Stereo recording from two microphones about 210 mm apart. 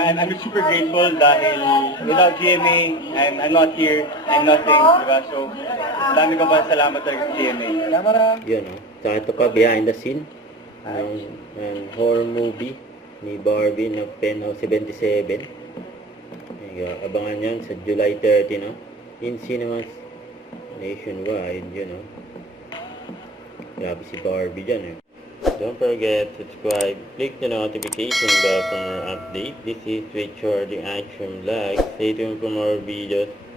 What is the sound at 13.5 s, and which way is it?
Speech, 50° left (ahead or behind).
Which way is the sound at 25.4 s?
Centre (ahead or behind).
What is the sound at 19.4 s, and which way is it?
Speech, 35° left (ahead or behind).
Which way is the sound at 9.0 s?
50° left (ahead or behind).